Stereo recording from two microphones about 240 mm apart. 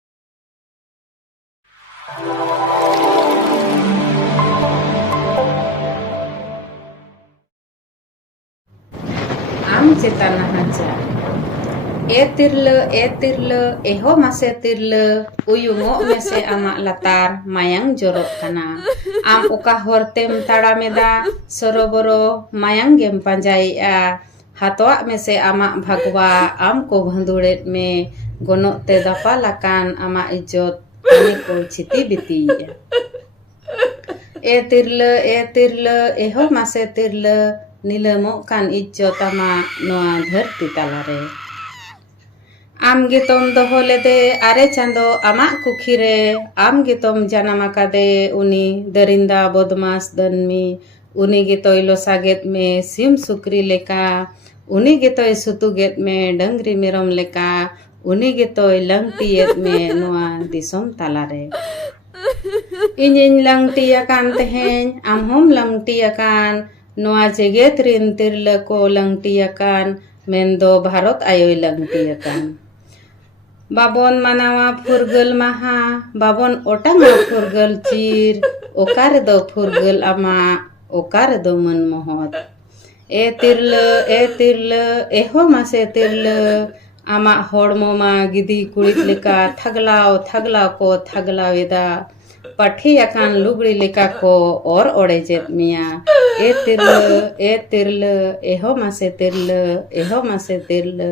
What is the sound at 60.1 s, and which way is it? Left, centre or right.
Speech, left.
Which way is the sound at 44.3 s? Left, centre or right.
Left.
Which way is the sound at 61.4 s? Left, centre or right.
Centre.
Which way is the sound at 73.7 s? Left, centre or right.
Left.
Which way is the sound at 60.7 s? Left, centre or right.
Left.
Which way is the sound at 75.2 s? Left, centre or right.
Left.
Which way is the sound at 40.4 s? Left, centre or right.
Centre.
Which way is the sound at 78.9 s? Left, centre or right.
Left.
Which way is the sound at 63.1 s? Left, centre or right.
Left.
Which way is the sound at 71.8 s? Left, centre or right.
Centre.